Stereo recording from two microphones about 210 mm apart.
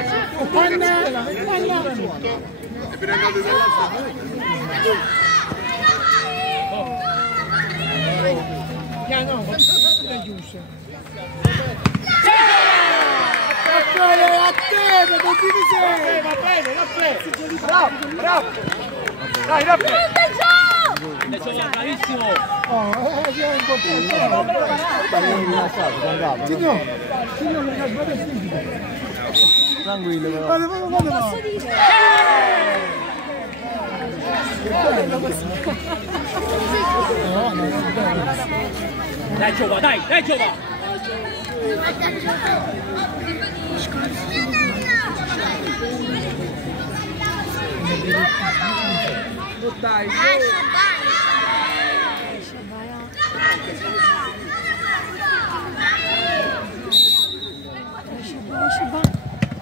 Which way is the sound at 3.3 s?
55° right (ahead or behind).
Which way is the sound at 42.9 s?
55° left (ahead or behind).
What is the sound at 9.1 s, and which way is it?
Speech, 40° left (ahead or behind).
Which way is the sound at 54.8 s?
50° left (ahead or behind).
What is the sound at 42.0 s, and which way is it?
Speech, 50° right (ahead or behind).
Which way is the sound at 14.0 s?
25° right (ahead or behind).